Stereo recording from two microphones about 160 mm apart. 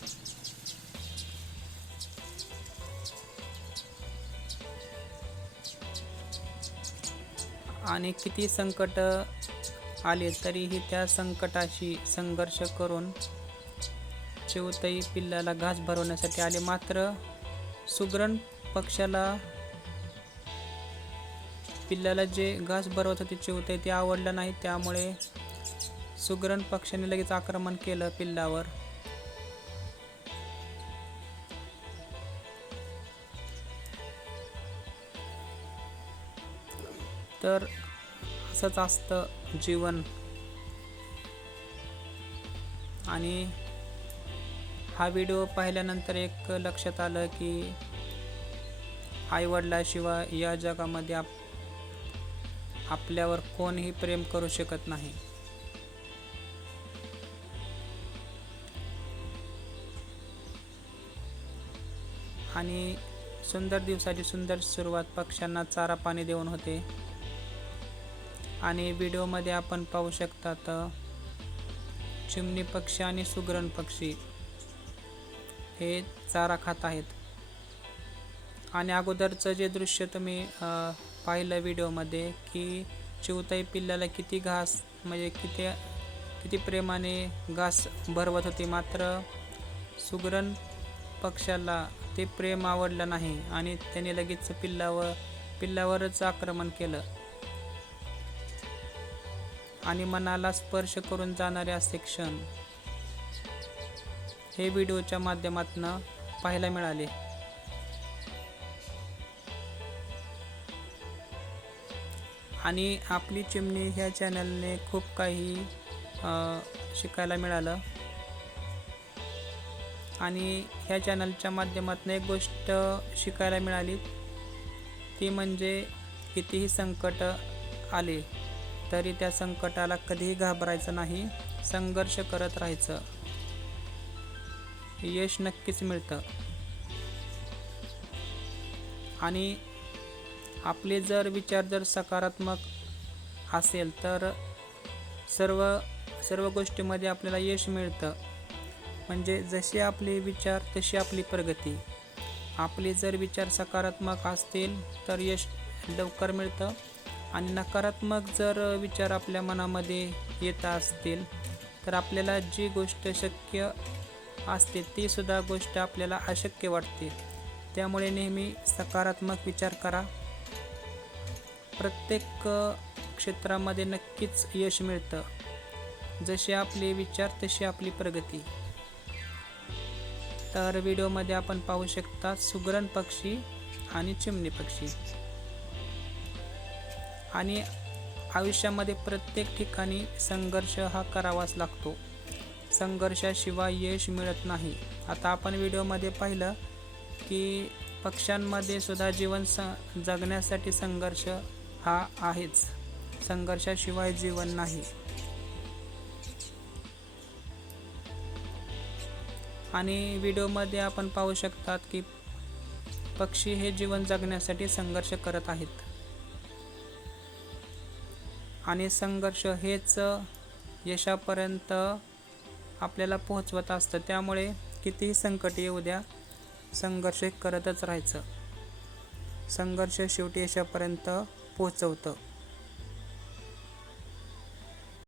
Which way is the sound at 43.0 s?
Centre (ahead or behind).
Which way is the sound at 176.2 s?
10° right (ahead or behind).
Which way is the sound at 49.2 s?
10° right (ahead or behind).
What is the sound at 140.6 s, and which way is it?
Speech, 5° right (ahead or behind).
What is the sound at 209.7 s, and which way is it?
Speech, 5° right (ahead or behind).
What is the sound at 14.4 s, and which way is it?
Speech, 5° right (ahead or behind).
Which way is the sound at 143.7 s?
10° right (ahead or behind).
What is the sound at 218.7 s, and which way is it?
Speech, 10° right (ahead or behind).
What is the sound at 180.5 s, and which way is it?
Speech, 5° right (ahead or behind).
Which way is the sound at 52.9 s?
5° right (ahead or behind).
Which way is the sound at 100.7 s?
5° right (ahead or behind).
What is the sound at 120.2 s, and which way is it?
Speech, 10° right (ahead or behind).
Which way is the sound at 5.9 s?
Centre (ahead or behind).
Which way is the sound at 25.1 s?
10° right (ahead or behind).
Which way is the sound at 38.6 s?
10° right (ahead or behind).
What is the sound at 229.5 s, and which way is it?
Speech, 15° right (ahead or behind).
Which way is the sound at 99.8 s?
10° right (ahead or behind).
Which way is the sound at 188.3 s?
5° right (ahead or behind).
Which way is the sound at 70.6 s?
5° right (ahead or behind).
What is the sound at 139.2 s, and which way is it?
Speech, 10° right (ahead or behind).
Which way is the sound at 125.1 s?
5° right (ahead or behind).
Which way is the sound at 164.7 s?
5° right (ahead or behind).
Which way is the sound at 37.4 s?
10° right (ahead or behind).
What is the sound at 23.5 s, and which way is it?
Speech, 5° right (ahead or behind).